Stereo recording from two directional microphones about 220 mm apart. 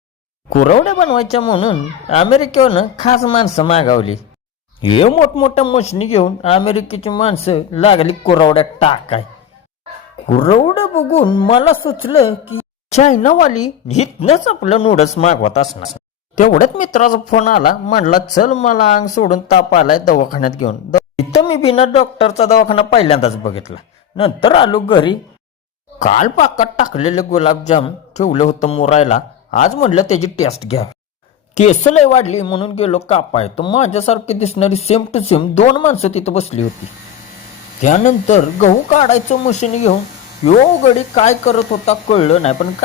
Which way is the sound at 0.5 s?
35° left (ahead or behind).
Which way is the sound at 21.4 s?
25° left (ahead or behind).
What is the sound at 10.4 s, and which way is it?
Speech, 25° left (ahead or behind).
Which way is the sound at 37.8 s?
35° left (ahead or behind).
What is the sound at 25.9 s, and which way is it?
A man's voice, 35° left (ahead or behind).